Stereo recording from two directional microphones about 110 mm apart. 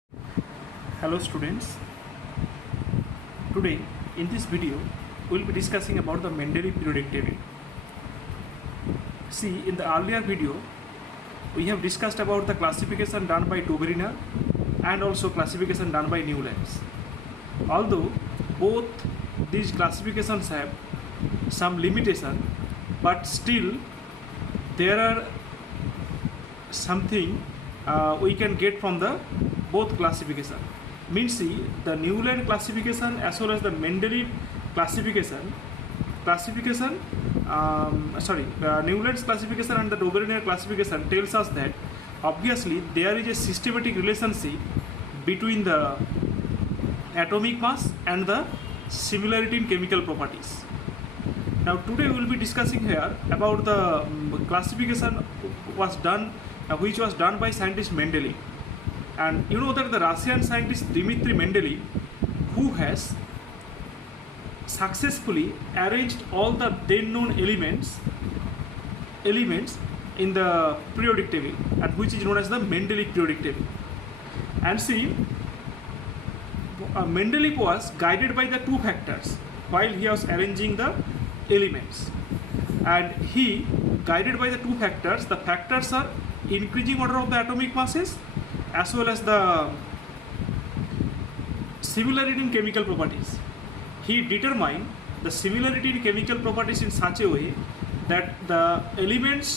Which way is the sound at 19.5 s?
30° right (ahead or behind).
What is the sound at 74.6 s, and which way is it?
Speech, 35° right (ahead or behind).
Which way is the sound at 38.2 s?
30° right (ahead or behind).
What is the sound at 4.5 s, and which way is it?
A man's voice, 25° right (ahead or behind).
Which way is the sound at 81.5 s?
30° right (ahead or behind).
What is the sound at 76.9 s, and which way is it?
A man's voice, 30° right (ahead or behind).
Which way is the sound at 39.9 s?
30° right (ahead or behind).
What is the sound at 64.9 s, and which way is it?
Speech, 40° right (ahead or behind).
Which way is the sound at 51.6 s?
25° right (ahead or behind).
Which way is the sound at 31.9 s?
30° right (ahead or behind).